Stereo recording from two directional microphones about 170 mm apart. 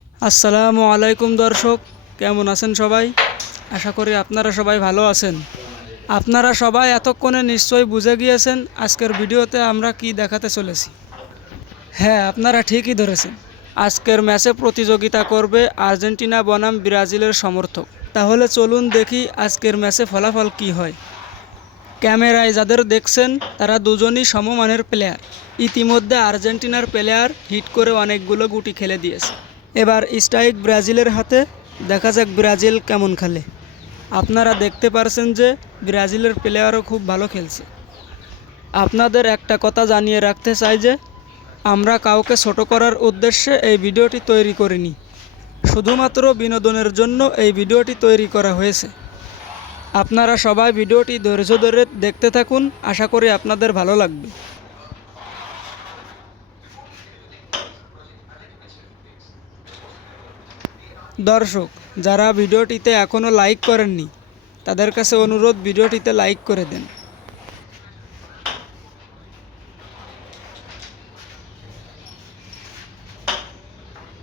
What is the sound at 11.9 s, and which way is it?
Speech, 60° left (ahead or behind).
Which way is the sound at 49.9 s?
60° left (ahead or behind).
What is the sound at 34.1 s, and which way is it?
Speech, 90° left.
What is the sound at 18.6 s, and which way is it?
Speech, 65° left (ahead or behind).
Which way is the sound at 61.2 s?
75° left (ahead or behind).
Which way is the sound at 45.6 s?
85° left.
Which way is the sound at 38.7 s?
60° left (ahead or behind).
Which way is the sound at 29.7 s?
60° left (ahead or behind).